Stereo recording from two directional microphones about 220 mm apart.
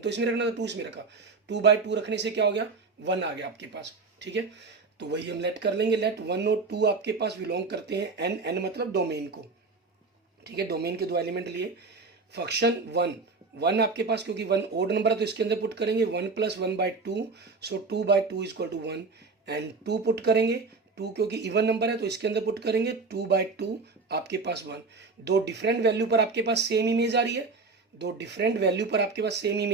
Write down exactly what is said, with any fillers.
तो इसमें रखना था, टू इसमें रखा, टू बाई टू रखने से क्या हो गया, वन आ गया आपके पास, ठीक है। तो वही हम लेट कर लेंगे, लेट वन और टू आपके पास बिलोंग करते हैं एन, एन मतलब डोमेन को, ठीक है। डोमेन के दो एलिमेंट लिए, फंक्शन वन, वन आपके पास क्योंकि वन ओड नंबर है तो इसके अंदर पुट करेंगे one plus one by two, so two by two is equal to one, and to put करेंगे, टू क्योंकि इवन नंबर है तो इसके अंदर पुट करेंगे टू बाई टू आपके पास वन। दो डिफरेंट वैल्यू पर आपके पास सेम इमेज आ रही है, दो डिफरेंट वैल्यू पर आपके पास सेम इमेज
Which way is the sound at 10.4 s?
45° right (ahead or behind).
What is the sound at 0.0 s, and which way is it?
Speech, 50° right (ahead or behind).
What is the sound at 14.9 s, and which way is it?
Speech, 50° right (ahead or behind).